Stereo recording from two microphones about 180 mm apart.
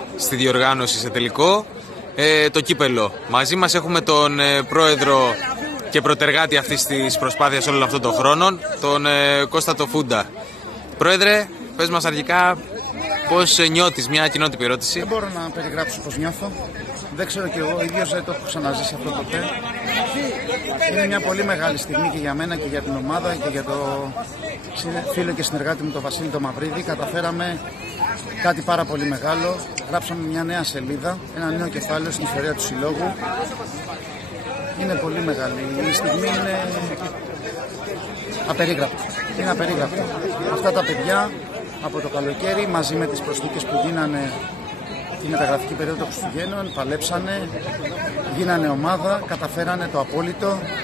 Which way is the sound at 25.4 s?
5° left (ahead or behind).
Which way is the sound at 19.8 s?
55° right (ahead or behind).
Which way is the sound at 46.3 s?
5° left (ahead or behind).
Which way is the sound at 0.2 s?
Centre (ahead or behind).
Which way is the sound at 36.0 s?
60° right (ahead or behind).